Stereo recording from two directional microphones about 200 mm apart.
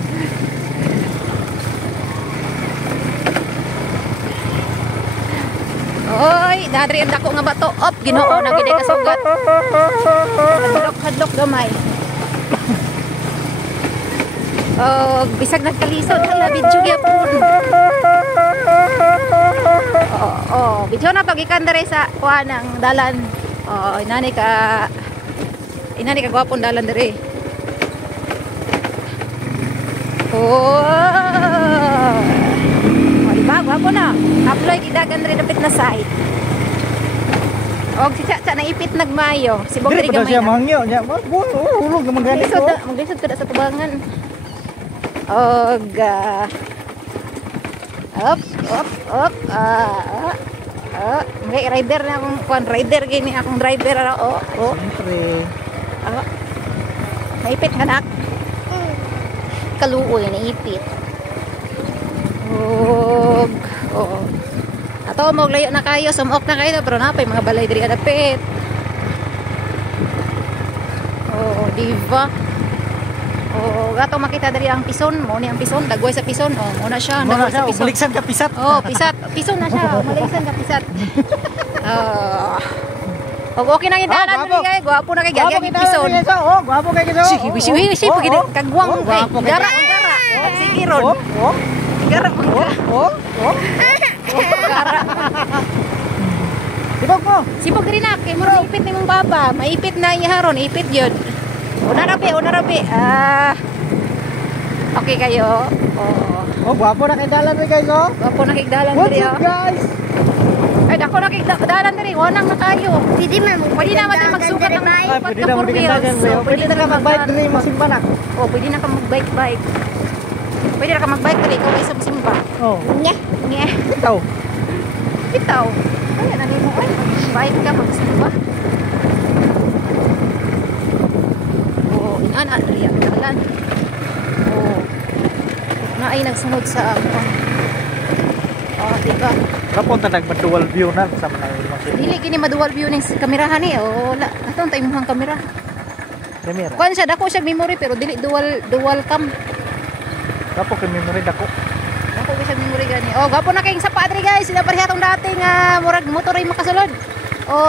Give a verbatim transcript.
Oy, dadri ang dako nga bato. Op, Ginoo na gid ka sugat. Hadlok hadlok gamay. Oh, bisag nagkalisod hala video gyapon. Oh, oh, video na pagikan dere sa kuan ang dalan. Oh, inani ka inani ka gwapon dalan dere. Oh. Oh, diba gwapon na. Aploy gidagan dere dapit na side. Og si Chacha na ipit nagmayo. Si Bog diri gamay. Dili siya mangyo nya. Hulog ka magani ko. Maglisod ka sa tubangan. Og uh, up up up ah ah may rider na akong kuan rider gini akong driver ra oh oh siyempre ah naipit hanak kaluoy naipit og oh ato mo layo na kayo sumok na kayo pero napay mga balay diri adapit oh diva. Oh, gato makita dari ang pison mo ni ang pison dagway sa pison oh mo na siya dagway sa pison maliksan ka pisat oh pisat pison na siya oh, maliksan ka pisat oh og okay na gidanan diri kay gwapo na kay gagay pison oh gwapo kay kiso sige sige sige pagid kagwang kay gara gara sige ron oh gara oh oh gara sibog mo sibog diri na kay mo ipit nimong baba maipit na iharon ipit yun. Una rapi, una rapi. Ah. Okay kayo. Oh. Oh, gwapo na kay dalan ri guys, oh. Gwapo na kay dalan diri, oh. Guys. Ay, dako na kay dalan diri, wanang na kayo. Pwede man mo. Pwede na man magsukat ng bike. Pwede na mo dikandagan, bro. Pwede na ka mag-bike diri masimba na. Oh, pwede na ka mag-bike bike. Pwede na ka mag-bike diri kung isa masimba. Oh. Nya, nya. Bitaw. Bitaw. Ay, nani mo ay. Bike ka magsimba. Ana riya dalan. Oh. Na ay nagsunod sa ako. Oh, diba? Kapunta nagma-dual view na sa manay mo. Dili kini ma-dual view ning kamerahan ni. Oh, wala. Aton tay imong kamera. Kamera. Kuan siya dako siya memory pero dili dual dual cam. Gapo kay memory dako. Dako siya memory gani. Oh, gapo na kay sa padre guys. Sila pareha tong dating uh, murag motor ay makasulod.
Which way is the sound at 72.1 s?
Centre (ahead or behind).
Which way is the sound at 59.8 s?
Centre (ahead or behind).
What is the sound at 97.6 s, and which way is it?
Speech, 5° right (ahead or behind).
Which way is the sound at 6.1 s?
5° right (ahead or behind).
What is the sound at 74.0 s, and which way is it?
Speech, 5° right (ahead or behind).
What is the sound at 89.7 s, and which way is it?
Vehicle, 40° right (ahead or behind).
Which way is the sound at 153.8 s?
Centre (ahead or behind).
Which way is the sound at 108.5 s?
5° right (ahead or behind).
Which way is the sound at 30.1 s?
Centre (ahead or behind).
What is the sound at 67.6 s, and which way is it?
Speech, 5° right (ahead or behind).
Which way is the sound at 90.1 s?
35° right (ahead or behind).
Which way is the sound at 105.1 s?
5° right (ahead or behind).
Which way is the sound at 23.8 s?
Centre (ahead or behind).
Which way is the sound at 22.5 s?
Centre (ahead or behind).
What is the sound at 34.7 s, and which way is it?
Speech, 10° right (ahead or behind).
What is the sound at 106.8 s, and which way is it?
Speech, 20° left (ahead or behind).